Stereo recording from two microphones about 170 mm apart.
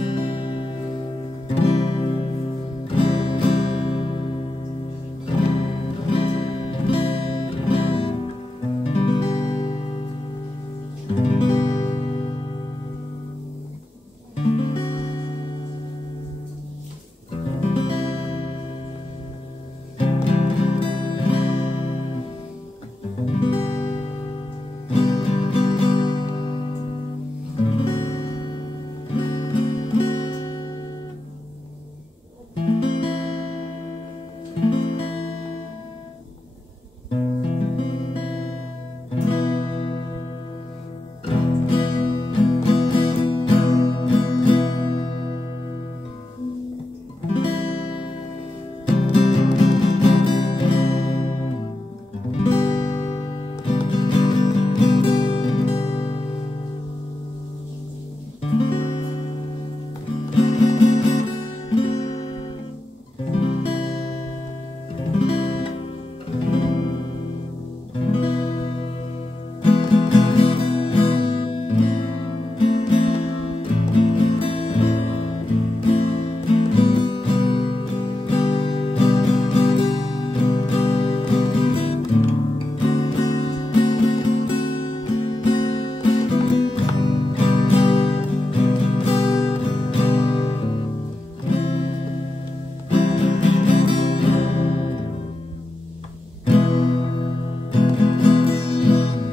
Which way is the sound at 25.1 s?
25° left (ahead or behind).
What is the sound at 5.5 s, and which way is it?
Music, 30° left (ahead or behind).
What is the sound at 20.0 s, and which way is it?
Music, 30° left (ahead or behind).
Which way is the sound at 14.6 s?
25° left (ahead or behind).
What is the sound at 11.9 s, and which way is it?
Music, 40° left (ahead or behind).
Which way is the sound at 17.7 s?
30° left (ahead or behind).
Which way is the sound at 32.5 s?
30° left (ahead or behind).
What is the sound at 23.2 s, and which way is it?
Music, 35° left (ahead or behind).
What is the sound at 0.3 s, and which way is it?
Music, 30° left (ahead or behind).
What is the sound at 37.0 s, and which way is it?
Music, 30° left (ahead or behind).